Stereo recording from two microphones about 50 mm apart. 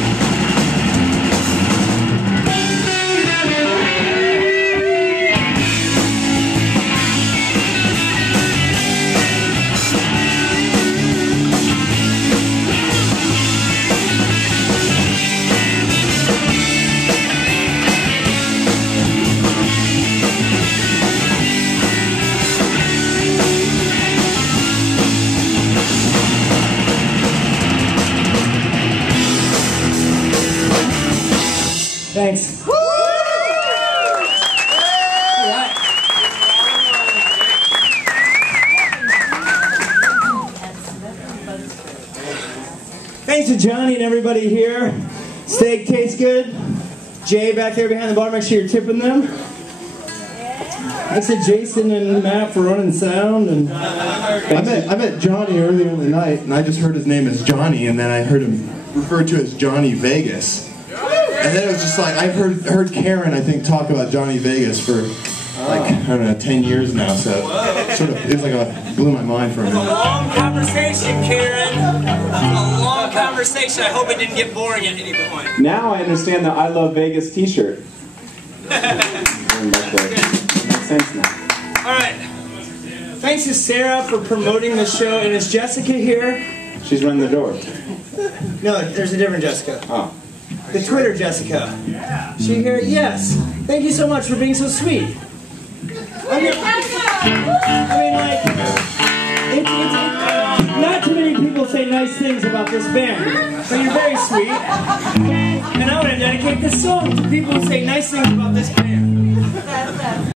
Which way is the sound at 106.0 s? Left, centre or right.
Left.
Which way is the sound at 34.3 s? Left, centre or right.
Left.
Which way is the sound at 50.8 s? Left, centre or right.
Left.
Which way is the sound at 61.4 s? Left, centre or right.
Left.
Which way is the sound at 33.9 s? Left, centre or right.
Centre.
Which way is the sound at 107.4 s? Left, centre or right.
Left.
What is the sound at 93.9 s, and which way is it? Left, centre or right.
Speech, centre.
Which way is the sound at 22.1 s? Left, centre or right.
Left.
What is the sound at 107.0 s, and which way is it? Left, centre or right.
Speech, left.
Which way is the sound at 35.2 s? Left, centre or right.
Centre.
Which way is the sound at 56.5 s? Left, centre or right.
Left.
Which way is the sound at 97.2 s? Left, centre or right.
Left.